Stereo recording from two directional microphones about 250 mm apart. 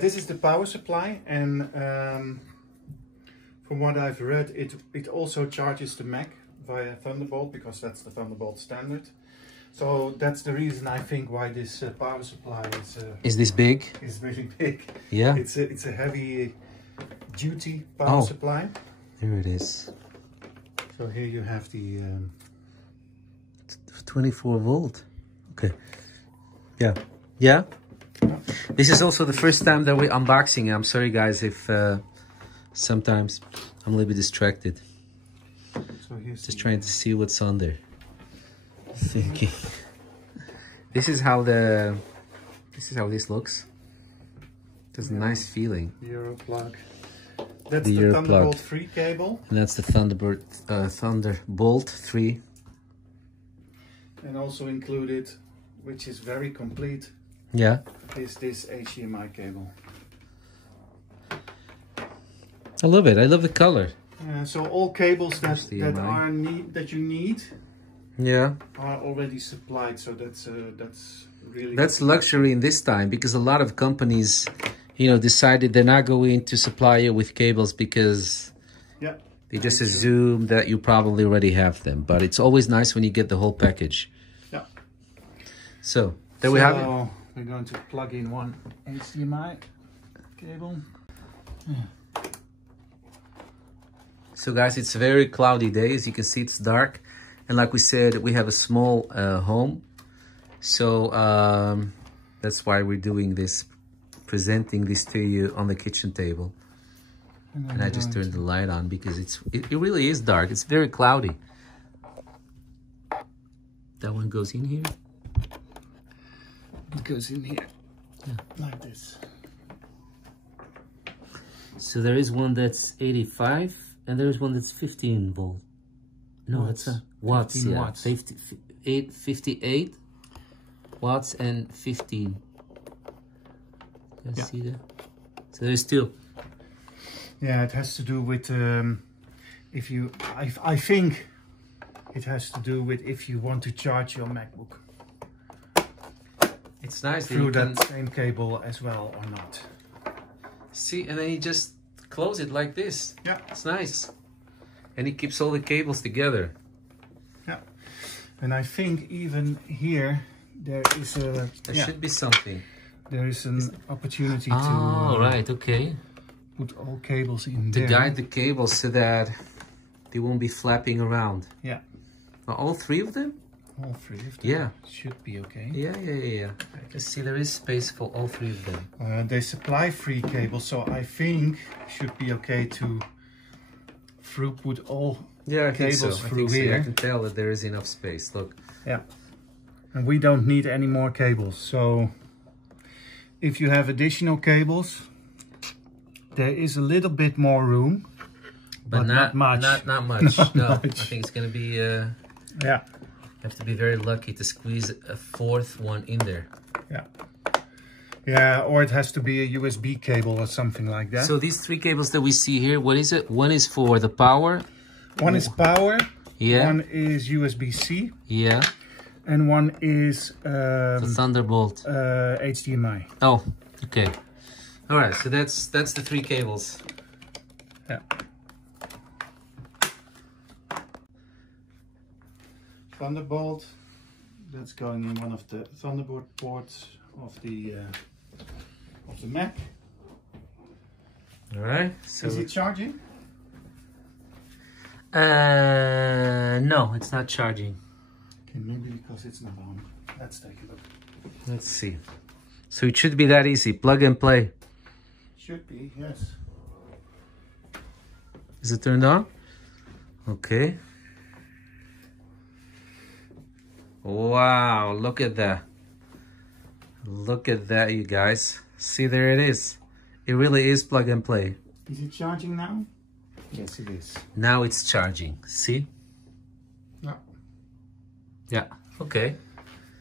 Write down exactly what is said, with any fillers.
This is the power supply, and um, from what I've read, it, it also charges the Mac via Thunderbolt, because that's the Thunderbolt standard. So that's the reason I think why this uh, power supply is... Uh, is this big? Is really big. Yeah. It's a, it's a heavy duty power oh, supply. There it is. So here you have the... Um, twenty-four volt. Okay. Yeah. Yeah. This is also the first time that we're unboxing. I'm sorry guys if uh, sometimes I'm a little bit distracted. So here's just trying to see what's on there. Thinking. This is how the this is how this looks. It's a yeah. nice feeling. Euro plug. That's the, the Thunderbolt three cable. And that's the Thunderbolt uh, Thunderbolt three. And also included, which is very complete. Yeah. Is this H D M I cable. I love it. I love the color. Uh, so all cables that that are need that you need. Yeah. Are already supplied. So that's uh, that's really. That's luxury in this time, because a lot of companies, you know, decided they're not going to supply you with cables because. Yeah. They just assume that you probably already have them, but it's always nice when you get the whole package. Yeah. So there so we have it. We're going to plug in one H D M I cable. Yeah. So guys, it's a very cloudy day. As you can see, it's dark. And like we said, we have a small uh, home. So um, that's why we're doing this, presenting this to you on the kitchen table. And, and I just turned the light on because it's it, it really is dark. It's very cloudy. That one goes in here. It goes in here, yeah. Like this. So there is one that's eighty-five, and there is one that's fifteen volt. No, watts. That's a watts. fifteen yeah. watts. fifty, eight, fifty-eight watts and fifteen. You guys yeah. see that? So there's two. Yeah, it has to do with um, if you. I I think it has to do with if you want to charge your MacBook. It's nice through that, that same cable as well, or not. See, and then you just close it like this. Yeah, it's nice, and it keeps all the cables together. Yeah, and I think even here there is a. There yeah, should be something. There is an is, opportunity oh, to. Oh, uh, right, okay. Put all cables in to there. To guide the cables so that they won't be flapping around. Yeah. Are all three of them? All three of them? Yeah. Should be okay. Yeah, yeah, yeah, yeah. Okay. Let's see, there is space for all three of them. Uh, they supply free cables, so I think it should be okay to through put all yeah, I cables think so. through I think here. So. I can tell that there is enough space, look. Yeah. And we don't need any more cables, so if you have additional cables, there is a little bit more room, but, but not, not much. Not, not much. Not no, much. I think it's going to be... Uh, yeah. You have to be very lucky to squeeze a fourth one in there. Yeah. Yeah, or it has to be a U S B cable or something like that. So these three cables that we see here, what is it? One is for the power. One is power. Yeah. One is U S B C. Yeah. And one is... Um, the Thunderbolt. Uh, H D M I. Oh, okay. All right, so that's that's the three cables. Yeah. Thunderbolt. That's going in one of the Thunderbolt ports of the uh, of the Mac. All right. So is it charging? Uh, no, it's not charging. Okay, maybe because it's not on. Let's take a look. Let's see. So it should be that easy. Plug and play. Should be, yes. Is it turned on? Okay. Wow, look at that. Look at that, you guys. See, there it is. It really is plug and play. Is it charging now? Yes, it is. Now it's charging. See? Yeah. Yeah, okay.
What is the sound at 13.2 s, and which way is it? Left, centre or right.
Speech, centre.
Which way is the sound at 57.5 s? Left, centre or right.
Centre.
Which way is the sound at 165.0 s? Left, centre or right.
Centre.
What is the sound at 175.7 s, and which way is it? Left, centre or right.
Speech, centre.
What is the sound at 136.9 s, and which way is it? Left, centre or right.
Speech, left.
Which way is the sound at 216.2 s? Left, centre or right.
Centre.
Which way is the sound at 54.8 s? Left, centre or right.
Left.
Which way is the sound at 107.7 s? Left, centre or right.
Centre.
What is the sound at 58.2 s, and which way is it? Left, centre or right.
Speech, left.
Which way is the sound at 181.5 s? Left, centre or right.
Centre.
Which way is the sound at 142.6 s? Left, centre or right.
Left.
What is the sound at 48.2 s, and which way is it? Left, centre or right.
Speech, left.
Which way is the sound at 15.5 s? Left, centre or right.
Left.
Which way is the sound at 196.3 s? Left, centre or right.
Left.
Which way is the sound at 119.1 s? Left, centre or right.
Left.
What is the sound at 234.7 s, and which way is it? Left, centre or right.
Speech, left.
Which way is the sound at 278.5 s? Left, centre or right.
Centre.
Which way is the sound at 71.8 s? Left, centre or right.
Centre.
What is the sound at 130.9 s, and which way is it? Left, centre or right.
Speech, centre.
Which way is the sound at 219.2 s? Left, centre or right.
Left.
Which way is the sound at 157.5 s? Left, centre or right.
Left.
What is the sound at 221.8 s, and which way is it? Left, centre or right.
Speech, left.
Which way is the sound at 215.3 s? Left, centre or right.
Centre.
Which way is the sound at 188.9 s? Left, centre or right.
Left.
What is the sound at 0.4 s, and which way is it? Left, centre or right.
Speech, left.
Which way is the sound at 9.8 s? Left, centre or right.
Left.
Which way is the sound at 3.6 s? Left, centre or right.
Left.